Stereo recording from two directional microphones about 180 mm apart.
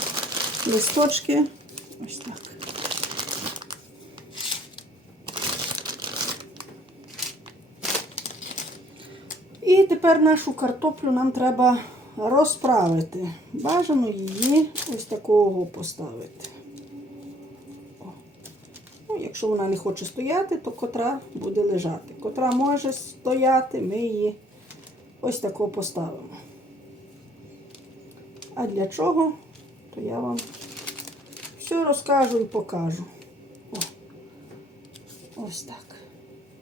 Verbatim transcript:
листочки. Ось так. І тепер нашу картоплю нам треба розправити. Бажано її ось такого поставити. О. Ну, якщо вона не хоче стояти, то котра буде лежати. Котра може стояти, ми її ось тако поставимо. А для чого, то я вам все розкажу і покажу. О. Ось так.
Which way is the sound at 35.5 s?
20° right (ahead or behind).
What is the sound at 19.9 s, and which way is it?
Speech, 15° right (ahead or behind).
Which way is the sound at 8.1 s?
35° left (ahead or behind).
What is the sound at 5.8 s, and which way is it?
Crumpling, 25° right (ahead or behind).